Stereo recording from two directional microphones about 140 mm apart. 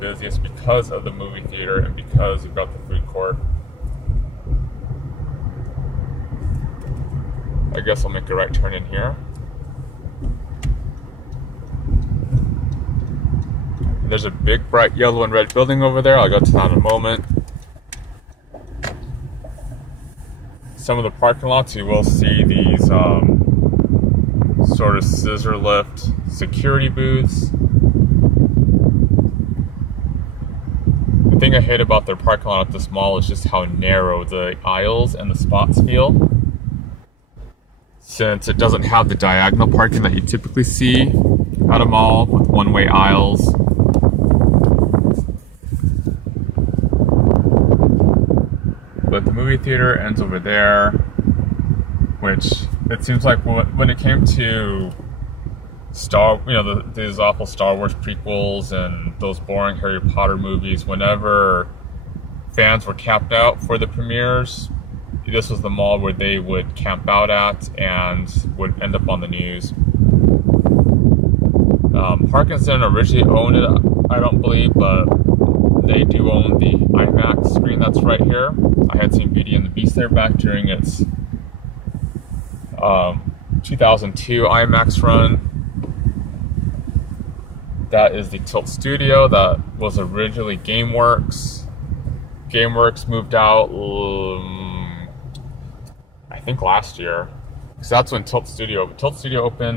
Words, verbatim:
busiest because of the movie theater and because you've got the food court. I guess I'll make a right turn in here. There's a big bright yellow and red building over there. I'll go to that in a moment. Some of the parking lots, you will see these um, sort of scissor lift security booths. The thing I hate about their parking lot at this mall is just how narrow the aisles and the spots feel. Since it doesn't have the diagonal parking that you typically see at a mall with one-way aisles. But the movie theater ends over there, which it seems like when it came to Star, you know, the, these awful Star Wars prequels and those boring Harry Potter movies, whenever fans were camped out for the premieres, this was the mall where they would camp out at and would end up on the news. Um, Parkinson originally owned it, I don't believe, but they do own the IMAX screen that's right here. I had seen Beauty and the Beast there back during its um, two thousand two IMAX run. That is the Tilt Studio that was originally GameWorks. GameWorks moved out, um, I think last year. Because that's when Tilt Studio, Tilt Studio opened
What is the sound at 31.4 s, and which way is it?
Speech, 40° left (ahead or behind).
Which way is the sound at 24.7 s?
20° left (ahead or behind).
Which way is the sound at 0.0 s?
35° left (ahead or behind).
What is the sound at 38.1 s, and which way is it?
Speech, 40° left (ahead or behind).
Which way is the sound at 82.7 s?
50° left (ahead or behind).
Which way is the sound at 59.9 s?
40° left (ahead or behind).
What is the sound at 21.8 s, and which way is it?
Speech, 25° left (ahead or behind).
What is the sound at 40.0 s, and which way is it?
Speech, 15° left (ahead or behind).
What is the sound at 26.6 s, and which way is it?
Speech, 35° left (ahead or behind).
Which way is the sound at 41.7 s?
15° right (ahead or behind).